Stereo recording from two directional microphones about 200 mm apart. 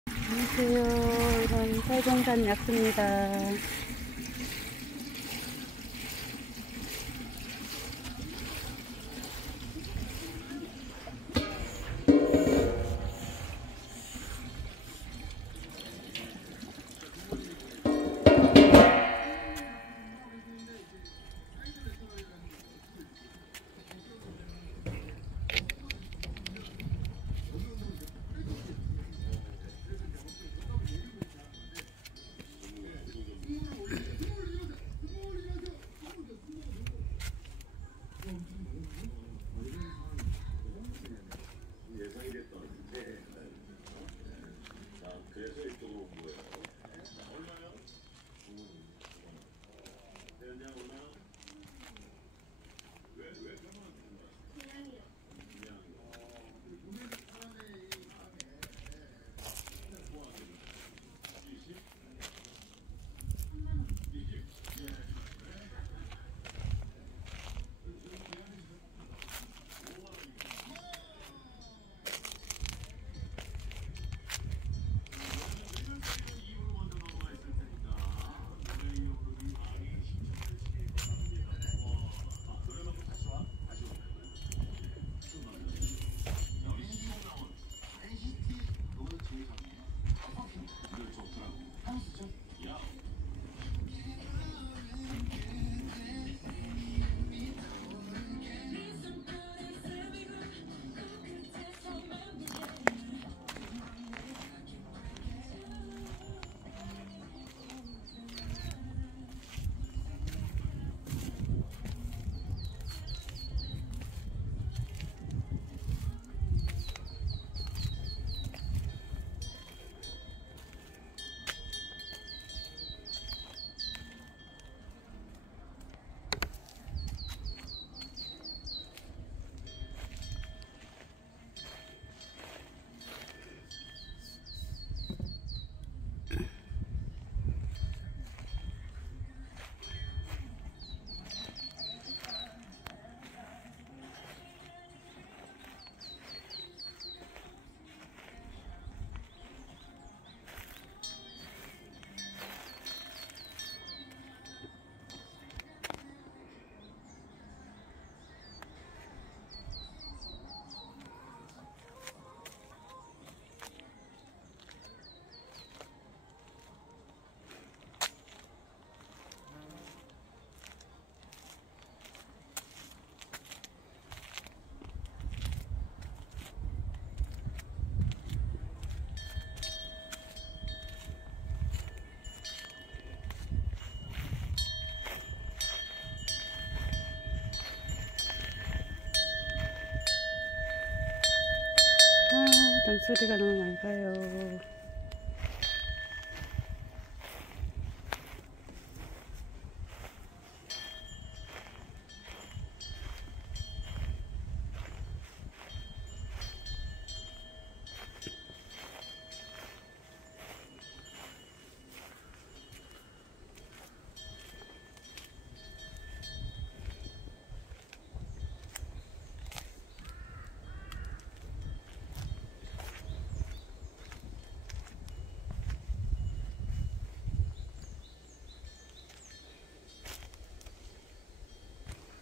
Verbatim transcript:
안녕하세요. 이런 설봉산 약수입니다. 소리가 너무 많이 가요.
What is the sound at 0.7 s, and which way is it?
Speech, 5° left (ahead or behind).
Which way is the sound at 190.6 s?
Centre (ahead or behind).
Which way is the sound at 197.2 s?
10° right (ahead or behind).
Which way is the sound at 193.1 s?
Centre (ahead or behind).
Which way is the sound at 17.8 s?
35° left (ahead or behind).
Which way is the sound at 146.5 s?
45° left (ahead or behind).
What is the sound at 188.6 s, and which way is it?
Train, 5° right (ahead or behind).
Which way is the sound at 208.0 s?
Centre (ahead or behind).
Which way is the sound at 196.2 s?
5° left (ahead or behind).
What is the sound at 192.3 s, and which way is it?
Music, 15° left (ahead or behind).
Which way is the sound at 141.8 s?
Centre (ahead or behind).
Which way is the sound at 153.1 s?
50° left (ahead or behind).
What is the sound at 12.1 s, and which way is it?
Music, 50° left (ahead or behind).